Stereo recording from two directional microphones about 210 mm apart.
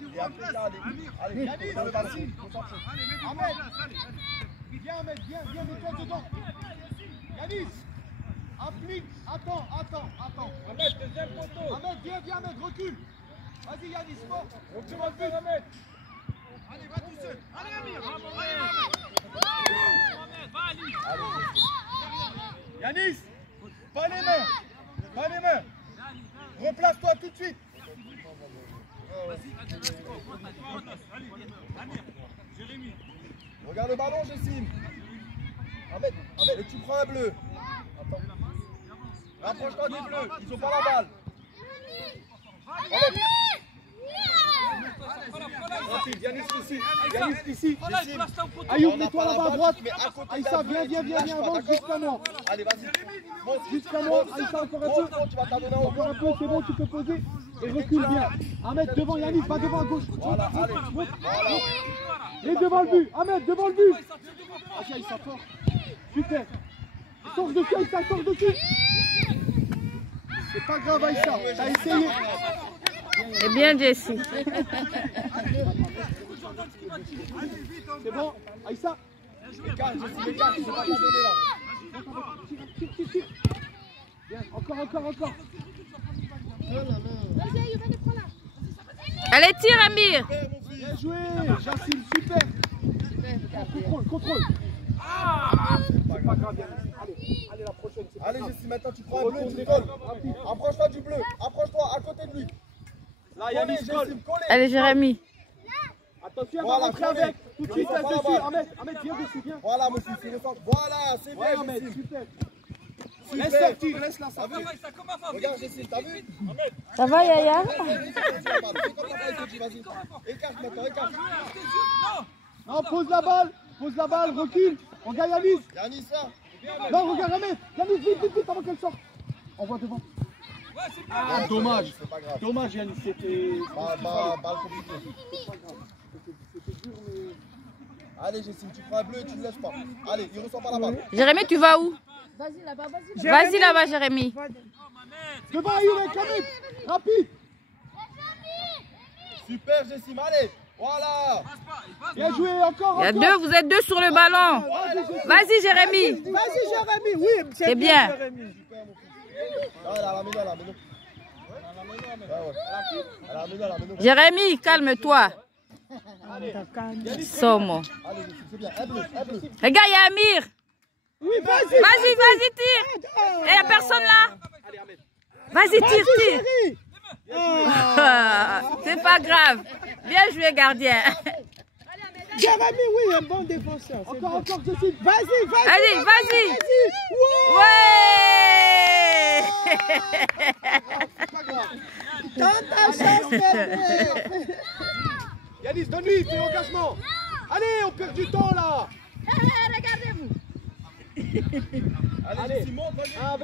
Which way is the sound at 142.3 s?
35° right (ahead or behind).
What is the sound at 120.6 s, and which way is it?
A man's voice, 35° right (ahead or behind).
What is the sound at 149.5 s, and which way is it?
A man's voice, 60° right (ahead or behind).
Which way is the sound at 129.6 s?
10° left (ahead or behind).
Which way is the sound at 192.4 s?
40° left (ahead or behind).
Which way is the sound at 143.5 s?
Centre (ahead or behind).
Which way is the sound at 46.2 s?
55° right (ahead or behind).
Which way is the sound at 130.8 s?
25° left (ahead or behind).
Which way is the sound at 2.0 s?
10° right (ahead or behind).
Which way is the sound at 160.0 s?
30° right (ahead or behind).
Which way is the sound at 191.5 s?
25° right (ahead or behind).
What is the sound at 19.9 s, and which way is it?
Speech, 25° right (ahead or behind).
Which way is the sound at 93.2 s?
55° right (ahead or behind).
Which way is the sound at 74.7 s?
25° right (ahead or behind).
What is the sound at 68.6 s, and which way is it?
Speech, 35° right (ahead or behind).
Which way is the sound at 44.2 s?
30° right (ahead or behind).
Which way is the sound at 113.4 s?
45° right (ahead or behind).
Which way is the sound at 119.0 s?
50° right (ahead or behind).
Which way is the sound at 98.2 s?
45° right (ahead or behind).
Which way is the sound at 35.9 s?
40° right (ahead or behind).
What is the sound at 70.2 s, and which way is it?
Speech, 50° right (ahead or behind).